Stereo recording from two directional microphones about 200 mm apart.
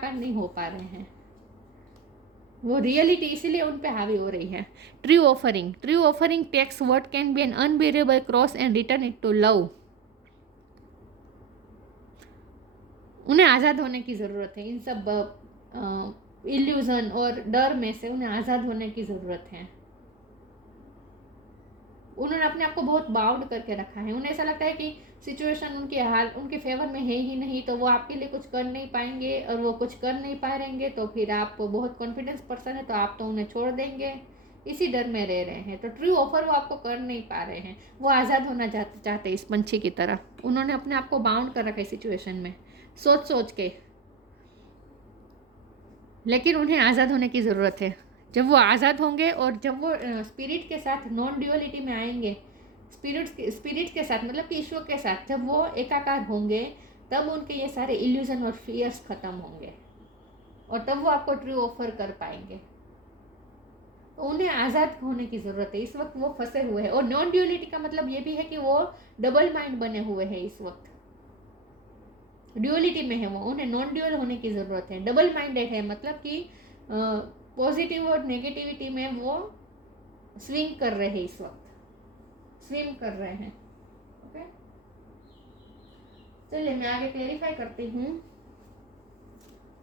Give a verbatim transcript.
नहीं हो पा रहे हैं, वो रियलिटी इसीलिए उन पे हावी हो रही है। True offering, true offering takes what can be N unbearable cross and return it to love. उन्हें आज़ाद होने की ज़रूरत है, इन सब इल्यूज़न और डर में से उन्हें आज़ाद होने की ज़रूरत है। उन्होंने अपने आप को बहुत बाउंड करके रखा है, उन्हें ऐसा लगता है कि सिचुएशन उनके हाल उनके फेवर में है ही नहीं, तो वो आपके लिए कुछ कर नहीं पाएंगे, और वो कुछ कर नहीं पाएंगे तो फिर आप बहुत कॉन्फिडेंस पर्सन है तो आप तो उन्हें छोड़ देंगे, इसी डर में रह रहे हैं। तो ट्रू ऑफर वो आपको कर नहीं पा रहे हैं, वो आज़ाद होना चाहते चाहते इस पंछी की तरह। उन्होंने अपने आप को बाउंड कर रखा है सिचुएशन में सोच सोच के, लेकिन उन्हें आज़ाद होने की ज़रूरत है। जब वो आज़ाद होंगे और जब वो स्पिरिट के साथ नॉन ड्यूअलिटी में आएंगे, स्पिरिट स्पिरिट के साथ मतलब कि ईश्वर के साथ जब वो एकाकार होंगे, तब उनके ये सारे इल्यूजन और फियर्स ख़त्म होंगे, और तब वो आपको ट्रू ऑफर कर पाएंगे। उन्हें आज़ाद होने की ज़रूरत है, इस वक्त वो फंसे हुए हैं। और नॉन ड्यूअलिटी का मतलब ये भी है कि वो डबल माइंड बने हुए हैं, इस वक्त ड्यूअलिटी में है वो, उन्हें नॉन ड्यूअल होने की ज़रूरत है। डबल माइंडेड है मतलब कि पॉजिटिव और नेगेटिविटी में वो स्विंग कर रहे हैं, इस वक्त स्विम कर रहे हैं। ओके, चलिए मैं आगे क्लेरिफाई करती हूँ।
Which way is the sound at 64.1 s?
45° right (ahead or behind).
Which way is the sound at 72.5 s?
45° right (ahead or behind).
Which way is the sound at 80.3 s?
45° right (ahead or behind).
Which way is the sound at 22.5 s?
45° right (ahead or behind).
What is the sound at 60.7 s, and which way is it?
A woman's voice, 40° right (ahead or behind).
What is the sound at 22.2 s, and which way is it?
Speech, 45° right (ahead or behind).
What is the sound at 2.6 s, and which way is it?
A woman's voice, 45° right (ahead or behind).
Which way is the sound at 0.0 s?
45° right (ahead or behind).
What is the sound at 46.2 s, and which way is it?
A woman's voice, 55° right (ahead or behind).